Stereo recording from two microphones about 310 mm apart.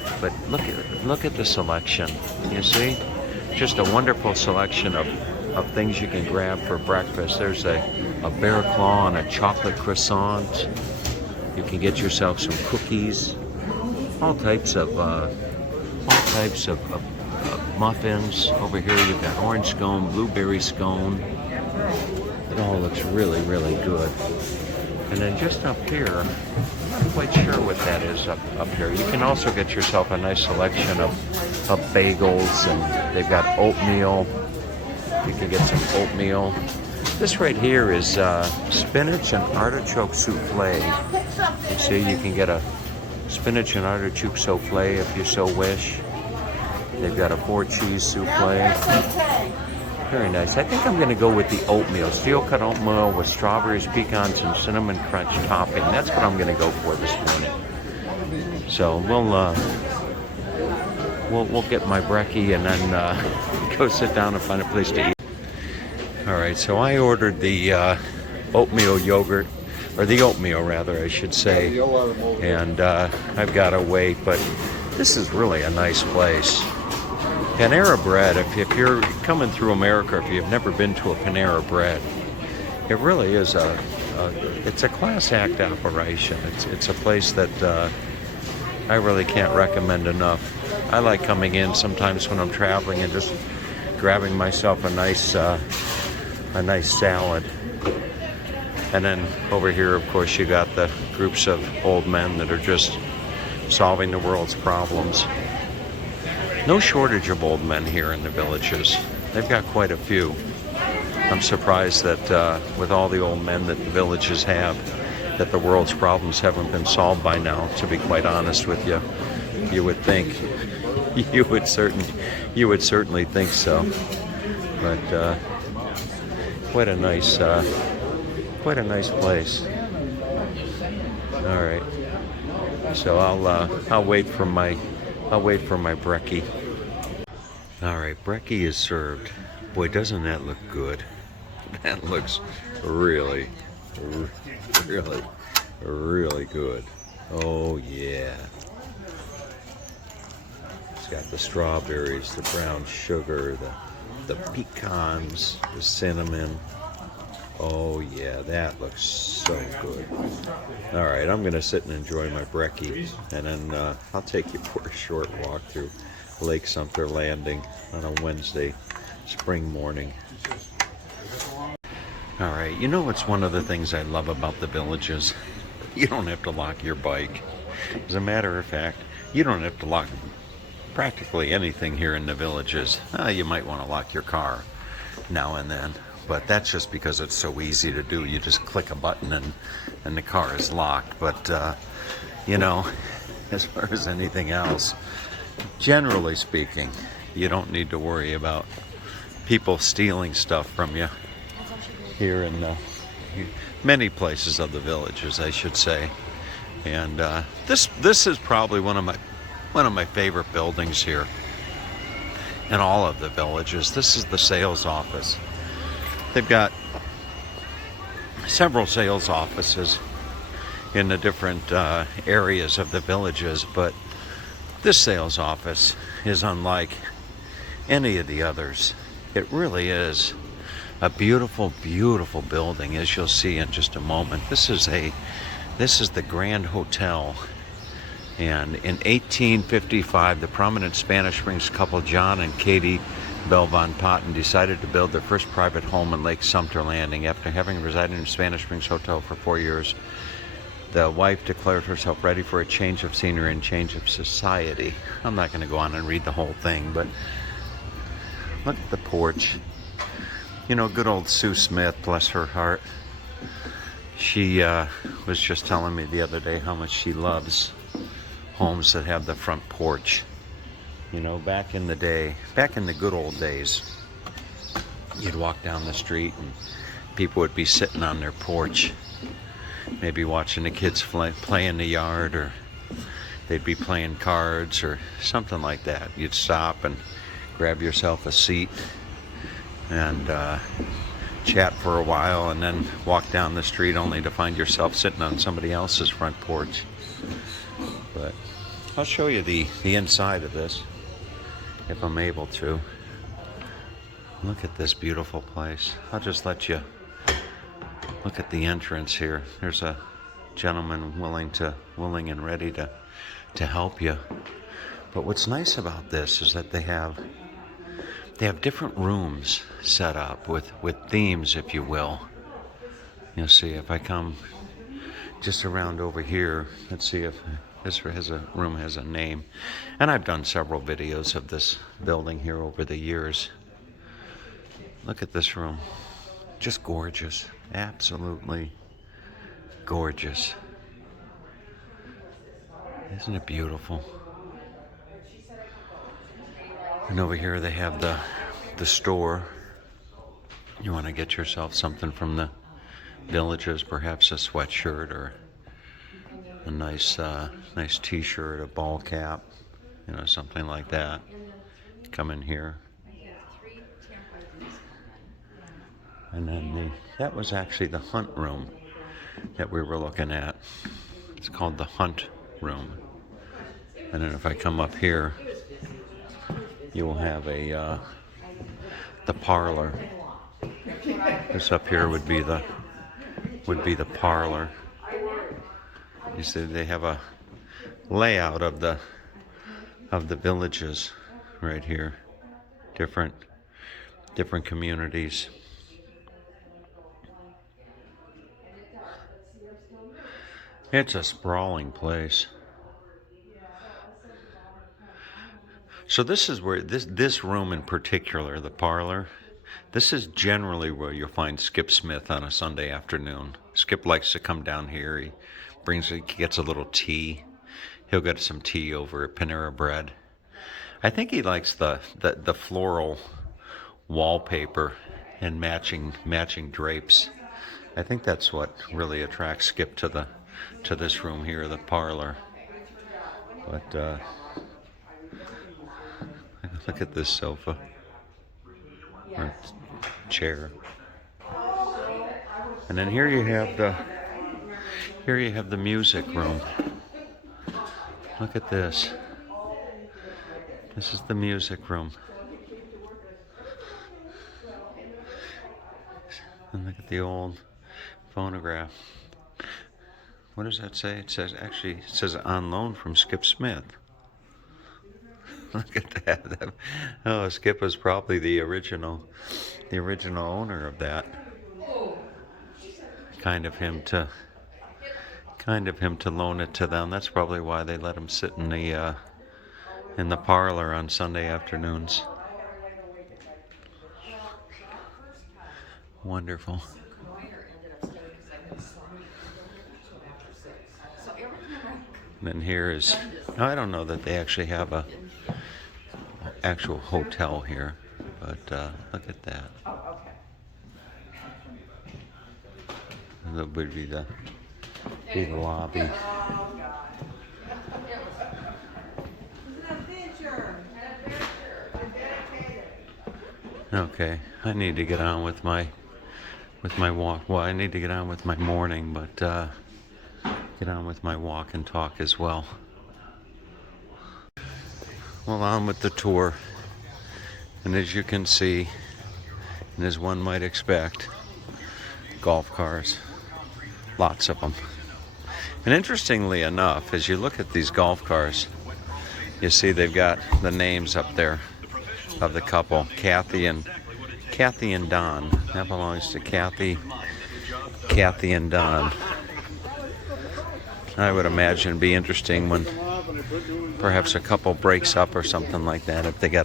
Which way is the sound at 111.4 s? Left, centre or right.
Centre.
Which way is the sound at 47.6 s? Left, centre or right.
Centre.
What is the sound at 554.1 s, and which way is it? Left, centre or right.
Speech, centre.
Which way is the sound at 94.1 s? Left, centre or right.
Centre.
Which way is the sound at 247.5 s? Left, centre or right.
Left.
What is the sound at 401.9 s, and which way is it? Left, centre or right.
Speech, centre.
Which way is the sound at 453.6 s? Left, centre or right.
Centre.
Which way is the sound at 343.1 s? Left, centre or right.
Centre.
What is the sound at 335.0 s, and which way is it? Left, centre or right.
Speech, centre.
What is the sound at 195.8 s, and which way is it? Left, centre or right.
Speech, centre.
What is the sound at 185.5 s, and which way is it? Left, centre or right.
Speech, centre.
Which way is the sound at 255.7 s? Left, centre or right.
Centre.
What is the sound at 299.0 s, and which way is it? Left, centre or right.
Speech, right.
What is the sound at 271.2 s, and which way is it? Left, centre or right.
Speech, centre.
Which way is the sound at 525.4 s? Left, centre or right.
Centre.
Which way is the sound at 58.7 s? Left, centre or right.
Centre.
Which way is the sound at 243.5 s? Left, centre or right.
Left.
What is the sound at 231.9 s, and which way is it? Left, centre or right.
Speech, centre.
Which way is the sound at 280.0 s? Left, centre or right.
Centre.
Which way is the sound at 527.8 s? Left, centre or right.
Centre.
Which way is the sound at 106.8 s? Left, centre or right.
Centre.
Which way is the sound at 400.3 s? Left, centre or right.
Centre.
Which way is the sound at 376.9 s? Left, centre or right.
Centre.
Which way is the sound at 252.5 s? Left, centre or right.
Left.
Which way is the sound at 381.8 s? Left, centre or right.
Centre.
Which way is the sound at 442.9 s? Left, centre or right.
Centre.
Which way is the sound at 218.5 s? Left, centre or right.
Centre.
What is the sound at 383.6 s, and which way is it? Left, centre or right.
Speech, centre.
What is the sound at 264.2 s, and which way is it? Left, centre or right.
Speech, centre.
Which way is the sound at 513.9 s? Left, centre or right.
Centre.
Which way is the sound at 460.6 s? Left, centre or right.
Centre.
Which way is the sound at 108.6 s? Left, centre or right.
Centre.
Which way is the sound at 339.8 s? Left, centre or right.
Centre.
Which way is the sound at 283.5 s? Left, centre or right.
Centre.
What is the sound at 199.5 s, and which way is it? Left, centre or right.
Speech, centre.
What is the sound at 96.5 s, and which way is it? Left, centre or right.
Speech, centre.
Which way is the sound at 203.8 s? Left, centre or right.
Centre.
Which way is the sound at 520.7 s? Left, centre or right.
Centre.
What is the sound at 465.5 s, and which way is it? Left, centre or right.
A man's voice, centre.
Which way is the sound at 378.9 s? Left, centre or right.
Centre.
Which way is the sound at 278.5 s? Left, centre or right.
Centre.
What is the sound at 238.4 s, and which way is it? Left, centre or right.
Speech, centre.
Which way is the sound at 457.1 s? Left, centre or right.
Centre.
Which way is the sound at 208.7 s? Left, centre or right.
Centre.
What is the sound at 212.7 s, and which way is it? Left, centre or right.
Speech, centre.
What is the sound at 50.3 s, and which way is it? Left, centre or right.
Speech, centre.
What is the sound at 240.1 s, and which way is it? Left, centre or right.
Speech, left.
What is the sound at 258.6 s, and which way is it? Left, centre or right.
Speech, centre.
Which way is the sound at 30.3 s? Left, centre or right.
Centre.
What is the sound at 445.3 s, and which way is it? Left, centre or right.
Speech, centre.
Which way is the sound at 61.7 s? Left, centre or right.
Centre.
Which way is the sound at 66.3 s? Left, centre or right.
Centre.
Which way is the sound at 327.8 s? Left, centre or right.
Centre.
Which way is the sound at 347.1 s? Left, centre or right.
Centre.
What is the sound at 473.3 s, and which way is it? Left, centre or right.
A man's voice, centre.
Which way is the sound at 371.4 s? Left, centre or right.
Centre.